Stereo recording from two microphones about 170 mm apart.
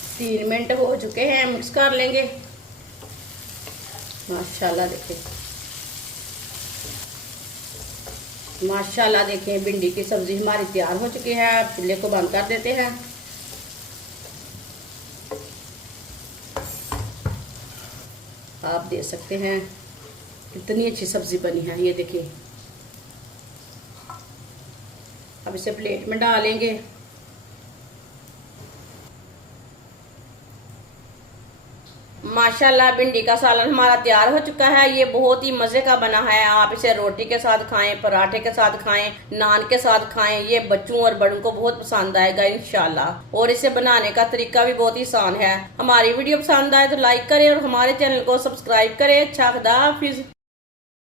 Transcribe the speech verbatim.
तीन मिनट हो चुके हैं, मिक्स कर लेंगे। माशाल्लाह देखें, माशाल्लाह देखें भिंडी की सब्जी हमारी तैयार हो चुकी है। अब चूल्हे को बंद कर देते हैं। आप देख सकते हैं कितनी अच्छी सब्जी बनी है, ये देखिए। अब इसे प्लेट में डालेंगे। माशाल्लाह भिंडी का सालन हमारा तैयार हो चुका है। ये बहुत ही मजे का बना है। आप इसे रोटी के साथ खाएं, पराठे के साथ खाएं, नान के साथ खाएं। ये बच्चों और बड़ों को बहुत पसंद आएगा इंशाल्लाह। और इसे बनाने का तरीका भी बहुत ही आसान है। हमारी वीडियो पसंद आए तो लाइक करें और हमारे चैनल को सब्सक्राइब करें। अच्छा खुदा हाफिज।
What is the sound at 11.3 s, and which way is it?
A woman's voice, 60° right (ahead or behind).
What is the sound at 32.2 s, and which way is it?
A woman's voice, 55° right (ahead or behind).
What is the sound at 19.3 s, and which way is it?
A woman's voice, 60° right (ahead or behind).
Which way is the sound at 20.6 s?
60° right (ahead or behind).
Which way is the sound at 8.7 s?
55° right (ahead or behind).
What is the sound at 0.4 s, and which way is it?
A woman's voice, 55° right (ahead or behind).